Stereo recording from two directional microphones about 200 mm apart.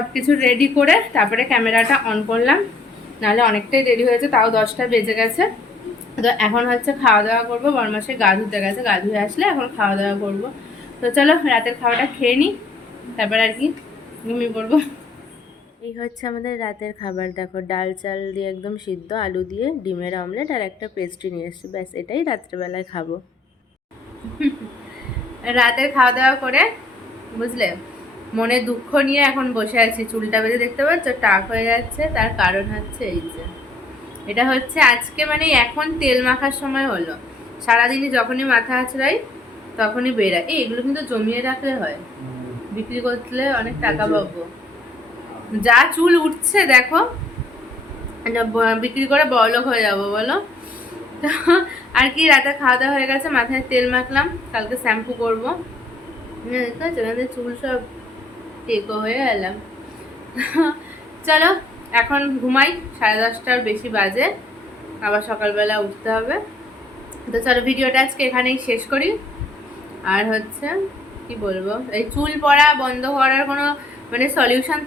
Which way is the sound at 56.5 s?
5° right (ahead or behind).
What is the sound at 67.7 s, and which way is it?
Speech, 5° right (ahead or behind).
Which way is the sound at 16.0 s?
20° left (ahead or behind).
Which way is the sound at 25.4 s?
5° right (ahead or behind).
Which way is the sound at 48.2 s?
5° right (ahead or behind).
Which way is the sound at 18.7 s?
20° left (ahead or behind).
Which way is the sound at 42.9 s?
10° right (ahead or behind).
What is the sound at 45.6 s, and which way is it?
A woman's voice, 5° right (ahead or behind).